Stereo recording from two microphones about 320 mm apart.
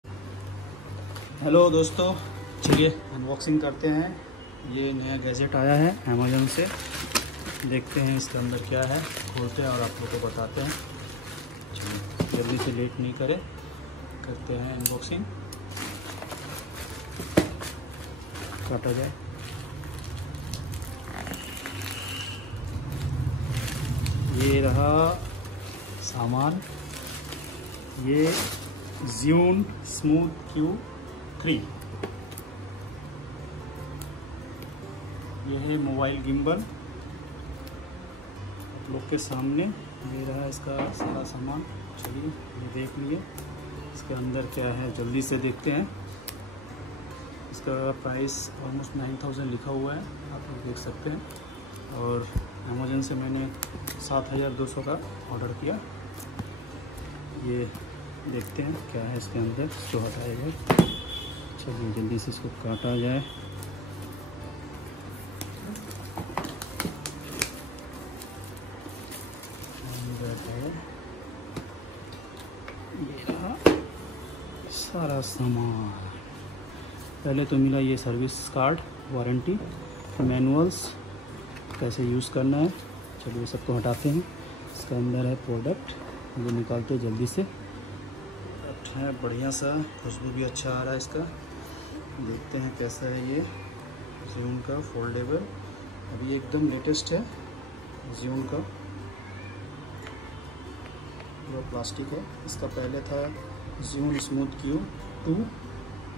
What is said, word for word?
Hello दोस्तों, चलिए unboxing करते हैं। ये नया गैजेट आया है अमेज़न से, देखते हैं इसके अंदर क्या है, खोलते हैं और आप लोगों को बताते हैं। चलिए जल्दी से लेट नहीं करें, करते हैं अनबॉक्सिंग। काटा जाए। ये रहा सामान, ये ज़ून स्मूथ क्यू थ्री, ये है मोबाइल गिम्बल आप लोग के सामने। ये रहा इसका सारा सामान। चलिए ये देख लिए इसके अंदर क्या है, जल्दी से देखते हैं। इसका प्राइस ऑलमोस्ट नाइन थाउजेंड लिखा हुआ है, आप लोग देख सकते हैं। और अमेज़न से मैंने सात हज़ार दो सौ का ऑर्डर किया। ये देखते हैं क्या है इसके अंदर, जो हटाएगा। चलिए जल्दी से इसको काटा जाए। ये रहा सारा सामान। पहले तो मिला ये सर्विस कार्ड, वारंटी, मैनुअल्स, कैसे यूज़ करना है। चलिए सबको हटाते हैं। इसके अंदर है प्रोडक्ट, ये निकालते हैं जल्दी से। है बढ़िया सा, खुशबू भी अच्छा आ रहा है इसका। देखते हैं कैसा है ये ज़ून का फोल्डेबल। अभी एकदम लेटेस्ट है ज़ून का, पूरा प्लास्टिक है। इसका पहले था ज़ून स्मूथ क्यू टू,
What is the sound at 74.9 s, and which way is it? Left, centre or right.
Speech, left.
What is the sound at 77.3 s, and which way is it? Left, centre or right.
Speech, centre.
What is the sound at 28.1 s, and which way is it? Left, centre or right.
Speech, left.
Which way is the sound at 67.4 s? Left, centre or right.
Centre.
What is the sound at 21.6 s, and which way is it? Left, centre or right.
Music, centre.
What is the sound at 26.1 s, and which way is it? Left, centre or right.
Music, left.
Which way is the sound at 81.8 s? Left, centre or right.
Centre.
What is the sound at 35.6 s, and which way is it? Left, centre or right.
Speech, centre.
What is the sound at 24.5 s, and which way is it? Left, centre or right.
Speech, left.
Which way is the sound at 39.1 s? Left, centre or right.
Centre.